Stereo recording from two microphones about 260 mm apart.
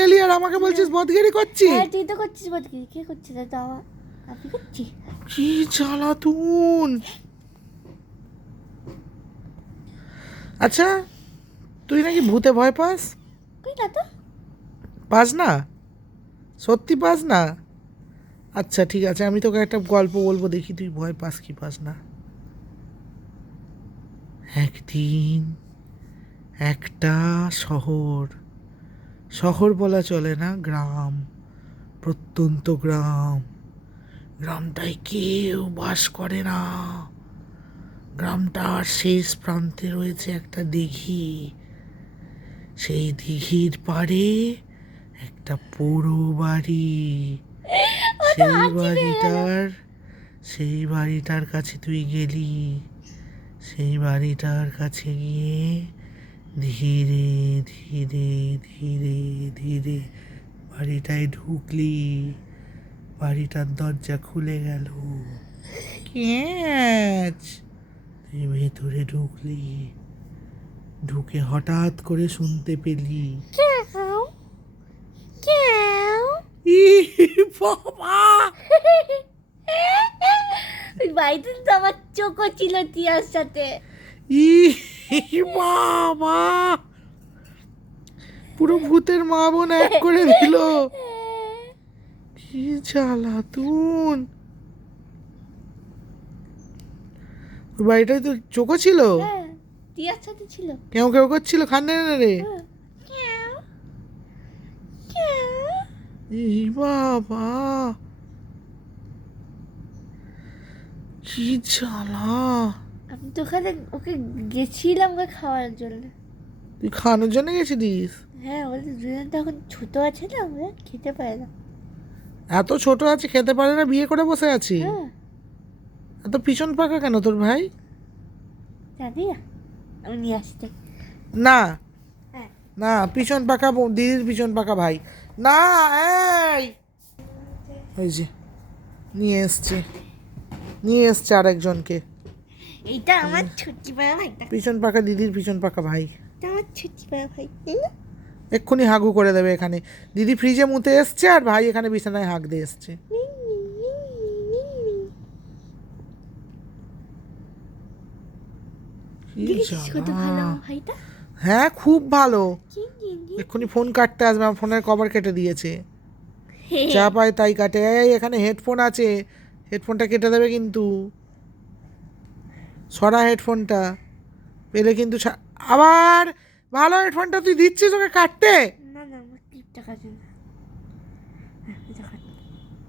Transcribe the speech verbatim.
এলি আর আমাকে বলছিস বদগিরি করছি? হ্যাঁ তুই তো করছিস বদগিরি। কে করছিস তা? আমি করছি। কি জ্বালাতুন। আচ্ছা তুই নাকি ভূতে ভয় পাস? কই না তো। পাস না? সত্যি পাস না? আচ্ছা ঠিক আছে, আমি তোকে একটা গল্প বলবো, দেখি তুই ভয় পাস কি পাস না। একদিন একটা শহর, শহর বলা চলে না, গ্রাম, প্রত্যন্ত গ্রাম। গ্রামটায় কেউ বাস করে না। গ্রামটার শেষ প্রান্তে রয়েছে একটা দিঘি। সেই দিঘির পাড়ে একটা পুরো বাড়ি। সেই বাড়িটার সেই বাড়িটার কাছে তুই গেলি। সেই বাড়িটার কাছে গিয়ে ধীরে ধীরে ধীরে ধীরে বাড়িটায় ঢুকলি। বাড়িটার দরজা খুলে গেল। ক্যাচ! তুই ভেতরে ঢুকলি। ঢুকে হঠাৎ করে শুনতে পেলি বাড়িতে তো আমার চোখও ছিল টিয়ার সাথে। বাবা পুরো ভূতের মা বোন এক করে দিল। কি জ্বালাতুন। বাড়িটায় তো চোখও ছিল, টিয়ার সাথে ছিল। কেউ কেউ করছিল খান্নে না রে। বাবা কি জ্বালা। আমি তো ওখানে ওকে গেছিলাম ওকে খাওয়ার জন্য। তুই খাওয়ানোর জন্য গেছিলিস? হ্যাঁ, বলতে দুজন তখন ছোট আছে না, আমরা খেতে পারে না। এত ছোট আছে খেতে পারে না, বিয়ে করে বসে আছি। এত পিছন পাকা কেন তোর ভাই? জানি না, আমি নিয়ে আসতে না না পিছন পাকা দিদির পিছন পাকা ভাই না। এই ওই যে নিয়ে এসছে নিয়ে এসছে আরেকজনকে। এইটা আমার ছোটি পাকা ভাই, পিছন পাকা দিদির পিছন পাকা ভাই। আমার ছোটি পাকা ভাই এক্ষুনি হাগু করে দেবে এখানে। দিদি ফ্রিজে মুতে এসছে আর ভাই এখানে বিছানায় হাগ দিয়ে এসছে। হ্যাঁ খুব ভালো। এক্ষুনি ফোন কাটতে আসবে, আমার ফোনের কভার কেটে দিয়েছে। যা পায় তাই কাটে। এই এখানে হেডফোন আছে, হেডফোনটা কেটে দেবে কিন্তু। সরা হেডফোনটা পেলে কিন্তু। আবার ভালো হেডফোনটা তুই দিচ্ছিস ওকে কাটতে? না না, আমার ক্লিপটা কাটে না।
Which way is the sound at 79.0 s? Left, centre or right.
Centre.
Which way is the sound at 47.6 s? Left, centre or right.
Left.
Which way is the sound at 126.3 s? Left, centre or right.
Centre.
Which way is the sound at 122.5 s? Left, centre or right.
Centre.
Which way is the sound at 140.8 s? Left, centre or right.
Centre.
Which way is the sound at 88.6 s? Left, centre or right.
Centre.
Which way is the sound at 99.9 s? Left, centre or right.
Centre.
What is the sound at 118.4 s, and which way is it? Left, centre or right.
A woman's voice, centre.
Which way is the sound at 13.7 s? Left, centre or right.
Centre.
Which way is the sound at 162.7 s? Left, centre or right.
Left.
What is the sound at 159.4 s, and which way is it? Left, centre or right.
Speech, left.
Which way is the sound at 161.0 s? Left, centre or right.
Centre.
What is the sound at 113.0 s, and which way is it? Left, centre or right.
A woman's voice, centre.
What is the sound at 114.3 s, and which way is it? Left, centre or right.
A woman's voice, centre.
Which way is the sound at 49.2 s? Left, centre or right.
Centre.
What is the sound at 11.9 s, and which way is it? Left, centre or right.
Speech, centre.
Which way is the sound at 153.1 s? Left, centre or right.
Left.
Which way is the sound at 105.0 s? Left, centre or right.
Centre.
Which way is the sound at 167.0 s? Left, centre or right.
Centre.